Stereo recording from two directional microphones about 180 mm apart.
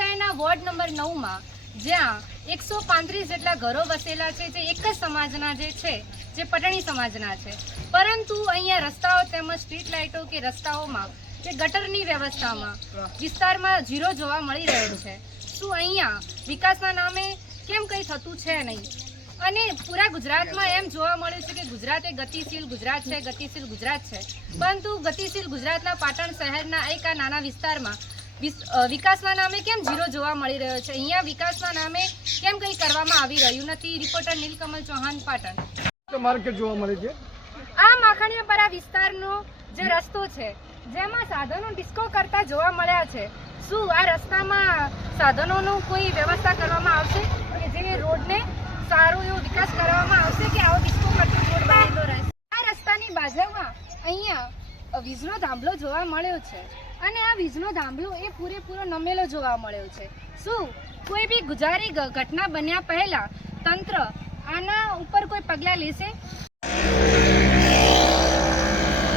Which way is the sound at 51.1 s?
35° left (ahead or behind).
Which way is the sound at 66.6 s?
45° left (ahead or behind).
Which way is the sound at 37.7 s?
15° left (ahead or behind).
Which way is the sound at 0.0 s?
10° right (ahead or behind).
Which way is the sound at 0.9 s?
10° right (ahead or behind).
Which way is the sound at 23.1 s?
5° right (ahead or behind).